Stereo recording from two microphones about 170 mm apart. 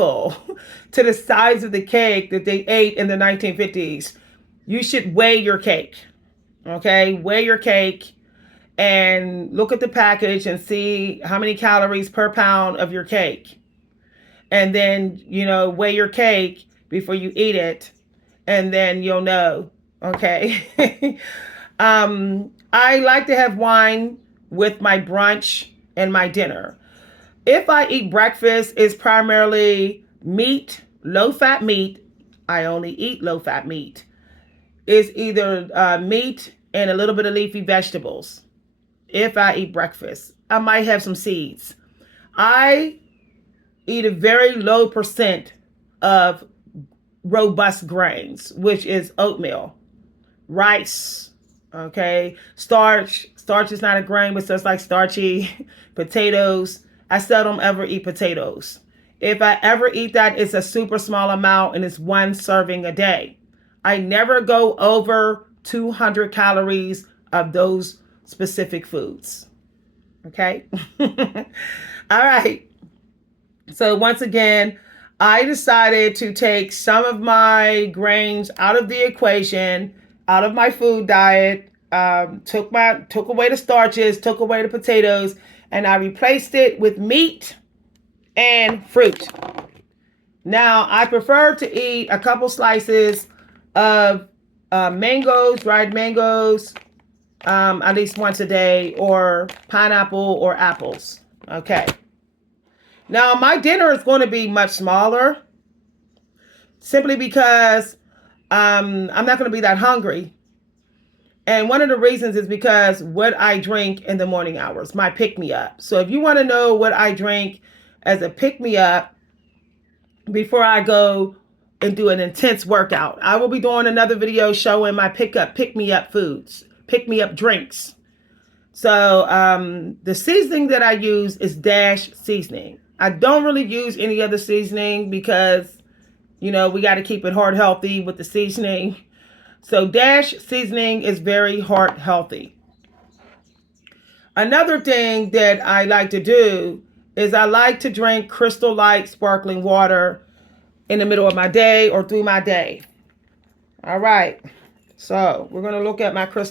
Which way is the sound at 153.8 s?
10° left (ahead or behind).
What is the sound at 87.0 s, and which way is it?
Speech, 10° left (ahead or behind).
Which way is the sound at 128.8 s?
20° left (ahead or behind).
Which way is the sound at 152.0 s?
25° left (ahead or behind).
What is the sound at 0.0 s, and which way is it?
Speech, 15° left (ahead or behind).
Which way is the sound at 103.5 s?
20° left (ahead or behind).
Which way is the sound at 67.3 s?
20° left (ahead or behind).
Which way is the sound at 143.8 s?
15° left (ahead or behind).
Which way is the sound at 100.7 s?
Centre (ahead or behind).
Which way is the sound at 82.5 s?
5° left (ahead or behind).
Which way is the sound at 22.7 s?
20° left (ahead or behind).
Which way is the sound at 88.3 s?
45° right (ahead or behind).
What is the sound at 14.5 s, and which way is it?
Speech, 15° left (ahead or behind).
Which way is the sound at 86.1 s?
50° right (ahead or behind).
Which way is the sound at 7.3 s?
15° left (ahead or behind).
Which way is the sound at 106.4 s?
20° left (ahead or behind).